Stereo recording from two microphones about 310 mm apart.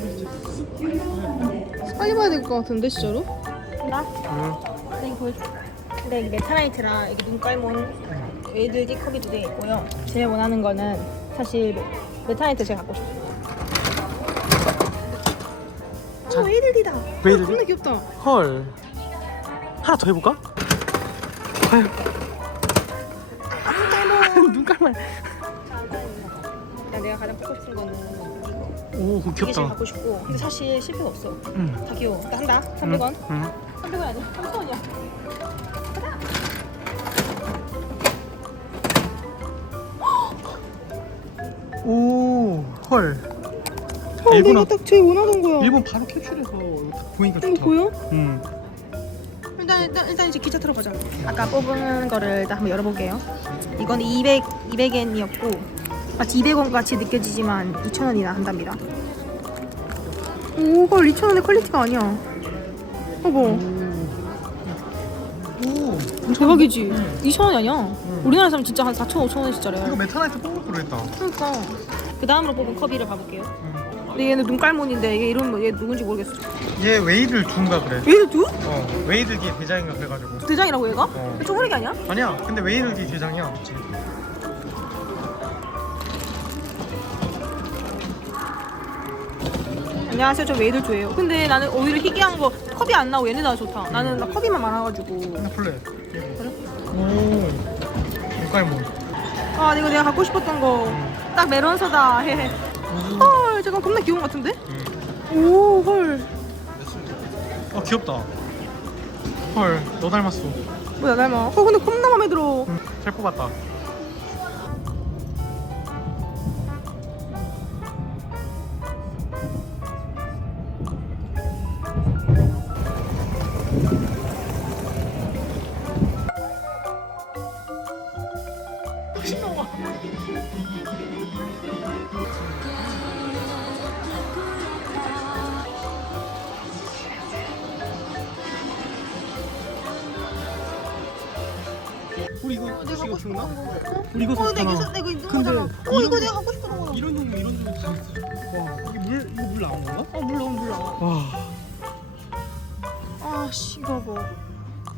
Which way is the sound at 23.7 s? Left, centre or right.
Left.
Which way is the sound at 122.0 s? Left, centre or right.
Centre.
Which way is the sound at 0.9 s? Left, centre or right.
Centre.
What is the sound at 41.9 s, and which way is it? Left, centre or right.
Music, centre.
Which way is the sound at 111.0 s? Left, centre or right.
Centre.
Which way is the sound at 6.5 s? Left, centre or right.
Left.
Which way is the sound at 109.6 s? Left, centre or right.
Centre.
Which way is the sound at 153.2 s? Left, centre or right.
Centre.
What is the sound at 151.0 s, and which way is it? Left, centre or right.
Speech, left.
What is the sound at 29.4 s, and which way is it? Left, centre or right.
Speech, centre.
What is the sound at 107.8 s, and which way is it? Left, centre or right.
A woman's voice, centre.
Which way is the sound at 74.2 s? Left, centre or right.
Centre.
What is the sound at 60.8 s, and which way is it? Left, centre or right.
Speech, centre.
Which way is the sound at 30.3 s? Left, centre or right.
Left.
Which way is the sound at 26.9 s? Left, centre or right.
Left.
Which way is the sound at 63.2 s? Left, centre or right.
Centre.